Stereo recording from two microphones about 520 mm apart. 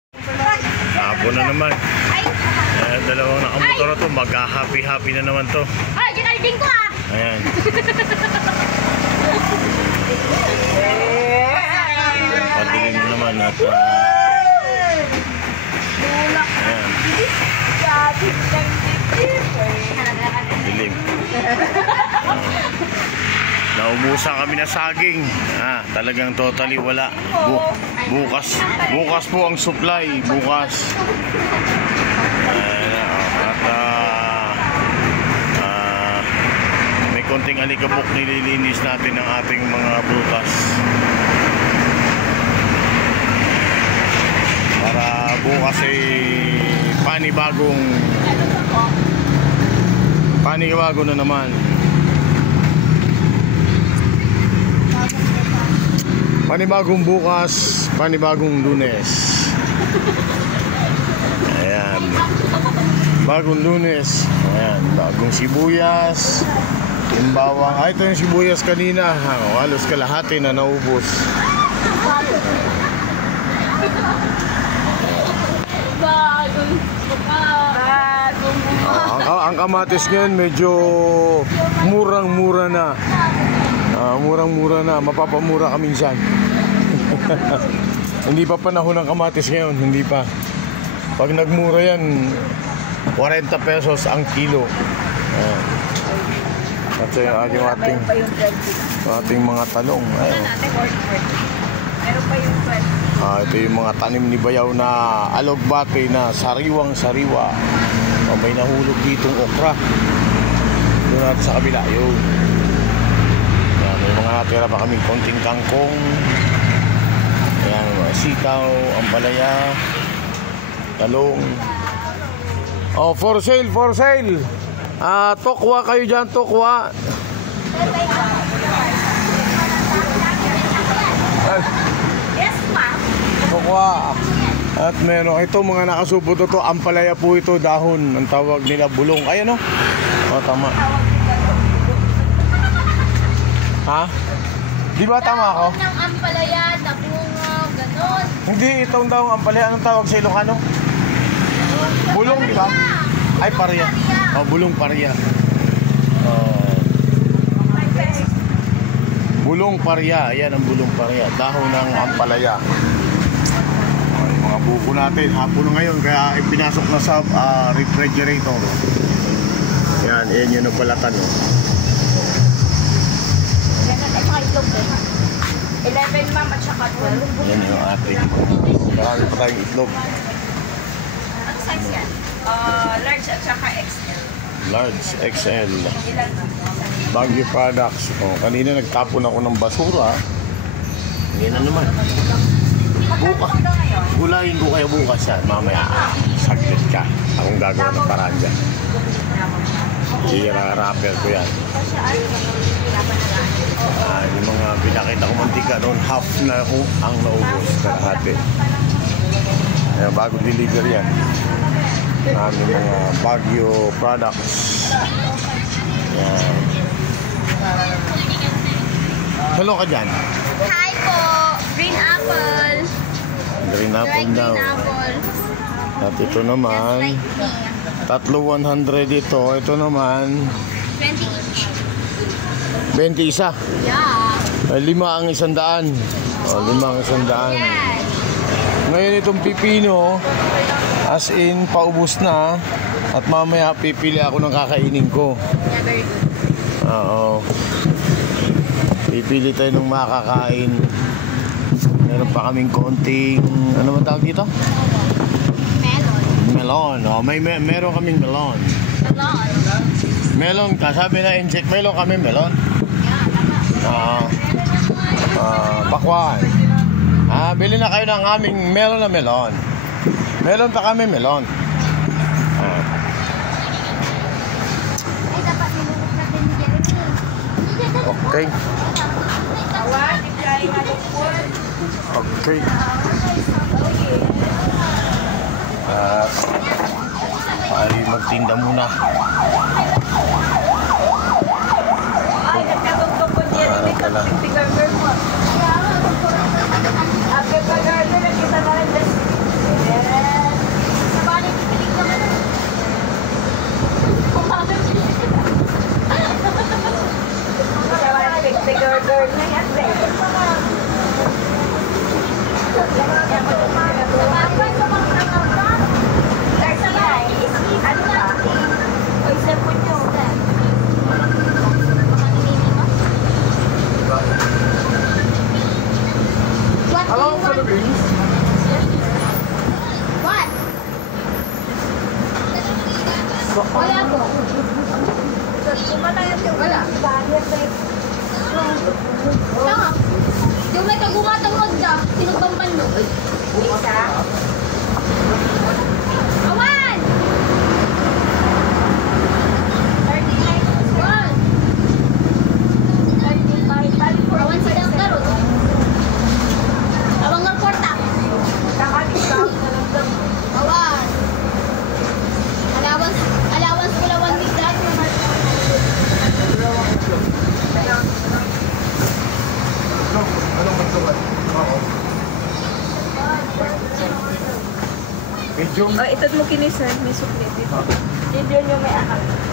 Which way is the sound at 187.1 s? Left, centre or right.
Right.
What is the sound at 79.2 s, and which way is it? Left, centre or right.
Speech, right.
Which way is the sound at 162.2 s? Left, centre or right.
Right.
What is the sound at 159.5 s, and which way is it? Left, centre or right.
Speech, right.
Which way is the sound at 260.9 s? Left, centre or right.
Right.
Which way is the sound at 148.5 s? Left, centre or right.
Right.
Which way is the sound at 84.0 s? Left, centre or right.
Right.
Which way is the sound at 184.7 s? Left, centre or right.
Right.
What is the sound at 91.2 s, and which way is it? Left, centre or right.
Speech, right.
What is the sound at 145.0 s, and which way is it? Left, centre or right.
Speech, right.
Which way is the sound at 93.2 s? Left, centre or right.
Right.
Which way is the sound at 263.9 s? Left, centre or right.
Right.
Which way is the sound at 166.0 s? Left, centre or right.
Right.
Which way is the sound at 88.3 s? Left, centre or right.
Right.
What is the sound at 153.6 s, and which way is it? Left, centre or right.
Speech, right.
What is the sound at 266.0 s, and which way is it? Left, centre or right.
Speech, right.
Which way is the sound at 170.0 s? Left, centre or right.
Right.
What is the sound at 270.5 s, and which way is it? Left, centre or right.
Speech, right.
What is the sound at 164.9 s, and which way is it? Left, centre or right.
Speech, right.